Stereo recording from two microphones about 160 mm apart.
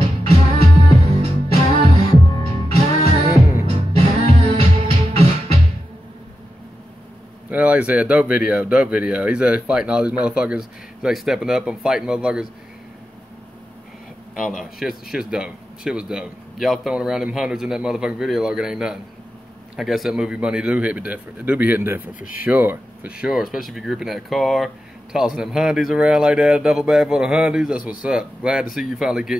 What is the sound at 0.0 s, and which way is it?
Music, 40° right (ahead or behind).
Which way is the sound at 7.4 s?
10° right (ahead or behind).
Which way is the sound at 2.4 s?
40° right (ahead or behind).